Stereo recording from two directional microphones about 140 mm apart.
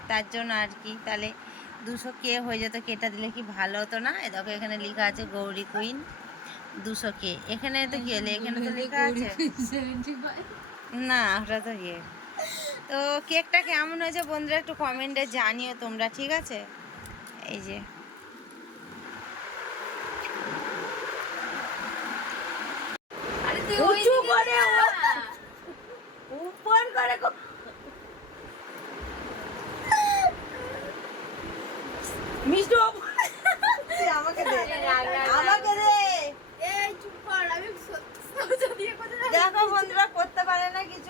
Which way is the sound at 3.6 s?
10° right (ahead or behind).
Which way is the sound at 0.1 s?
5° right (ahead or behind).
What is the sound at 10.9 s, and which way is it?
Speech, 10° right (ahead or behind).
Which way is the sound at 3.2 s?
25° right (ahead or behind).